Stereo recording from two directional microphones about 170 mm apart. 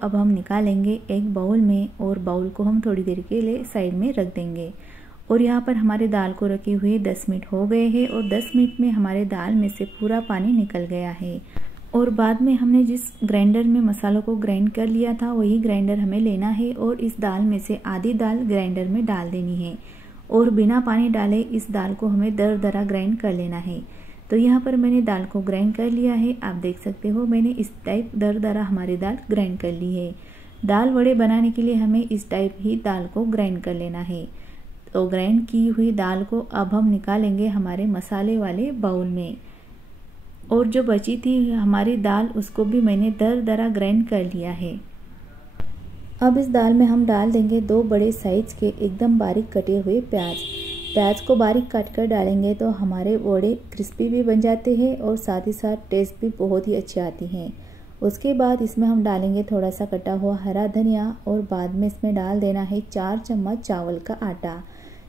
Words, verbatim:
अब हम निकालेंगे एक बाउल में और बाउल को हम थोड़ी देर के लिए साइड में रख देंगे। और यहाँ पर हमारे दाल को रखे हुए दस मिनट हो गए हैं और दस मिनट में हमारे दाल में से पूरा पानी निकल गया है। और बाद में हमने जिस ग्राइंडर में मसालों को ग्राइंड कर लिया था वही ग्राइंडर हमें लेना है और इस दाल में से आधी दाल ग्राइंडर में डाल देनी है और बिना पानी डाले इस दाल को हमें दर दरा ग्राइंड कर लेना है। तो यहाँ पर मैंने दाल को ग्राइंड कर लिया है, आप देख सकते हो मैंने इस टाइप दर दरा हमारी दाल ग्राइंड कर ली है। दाल वड़े बनाने के लिए हमें इस टाइप ही दाल को ग्राइंड कर लेना है। तो ग्राइंड की हुई दाल को अब हम निकालेंगे हमारे मसाले वाले बाउल में। और जो बची थी हमारी दाल उसको भी मैंने दर दरा ग्राइंड कर लिया है। अब इस दाल में हम डाल देंगे दो बड़े साइज के एकदम बारीक कटे हुए प्याज। प्याज को बारीक काट कर डालेंगे तो हमारे वड़े क्रिस्पी भी बन जाते हैं और साथ ही साथ टेस्ट भी बहुत ही अच्छी आती हैं। उसके बाद इसमें हम डालेंगे थोड़ा सा कटा हुआ हरा धनिया और बाद में इसमें डाल देना है चार चम्मच चावल का आटा।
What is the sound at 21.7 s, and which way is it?
A woman's voice, 15° right (ahead or behind).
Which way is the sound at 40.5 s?
10° right (ahead or behind).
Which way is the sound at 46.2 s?
20° right (ahead or behind).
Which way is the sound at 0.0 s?
10° right (ahead or behind).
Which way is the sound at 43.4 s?
10° right (ahead or behind).